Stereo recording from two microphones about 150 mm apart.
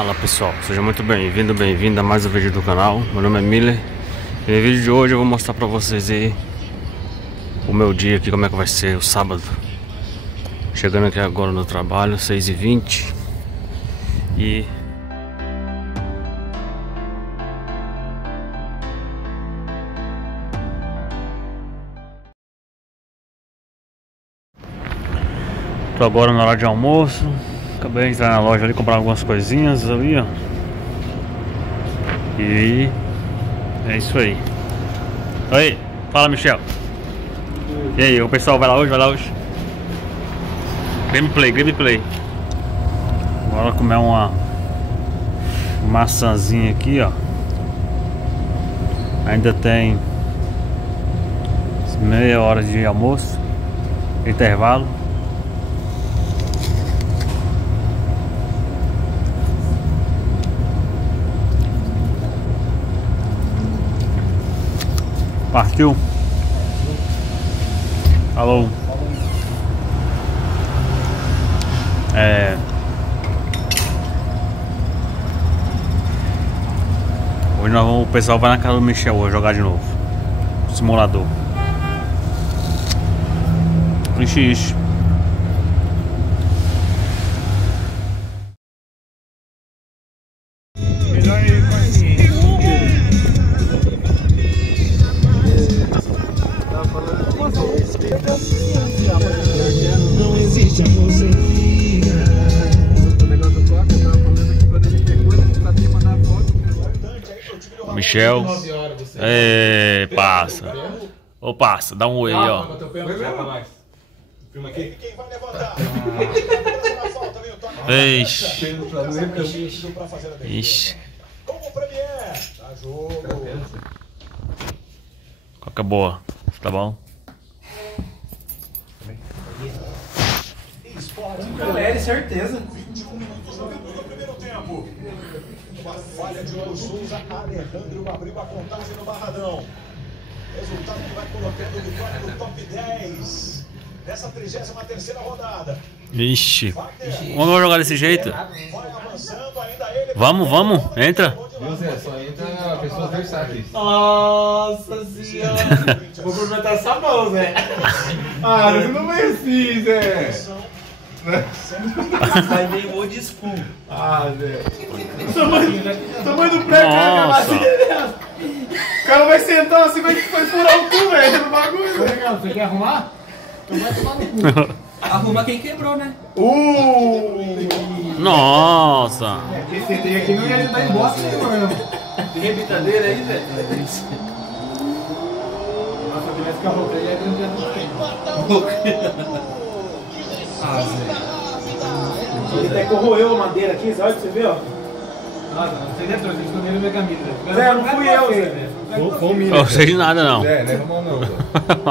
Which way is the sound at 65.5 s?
15° left (ahead or behind).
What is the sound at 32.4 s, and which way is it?
Speech, 15° left (ahead or behind).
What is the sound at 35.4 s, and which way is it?
A man's voice, 10° left (ahead or behind).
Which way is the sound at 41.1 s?
5° left (ahead or behind).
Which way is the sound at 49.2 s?
5° right (ahead or behind).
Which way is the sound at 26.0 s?
10° left (ahead or behind).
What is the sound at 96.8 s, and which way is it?
Music, 10° right (ahead or behind).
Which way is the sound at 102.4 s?
Centre (ahead or behind).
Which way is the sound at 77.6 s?
Centre (ahead or behind).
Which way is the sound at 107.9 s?
5° left (ahead or behind).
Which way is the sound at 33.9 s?
10° left (ahead or behind).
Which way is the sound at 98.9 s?
10° right (ahead or behind).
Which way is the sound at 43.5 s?
5° right (ahead or behind).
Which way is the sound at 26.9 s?
30° left (ahead or behind).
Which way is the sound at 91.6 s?
20° right (ahead or behind).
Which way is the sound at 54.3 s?
15° right (ahead or behind).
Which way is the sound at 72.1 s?
5° left (ahead or behind).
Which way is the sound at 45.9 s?
5° right (ahead or behind).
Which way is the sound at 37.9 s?
10° left (ahead or behind).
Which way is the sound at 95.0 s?
5° right (ahead or behind).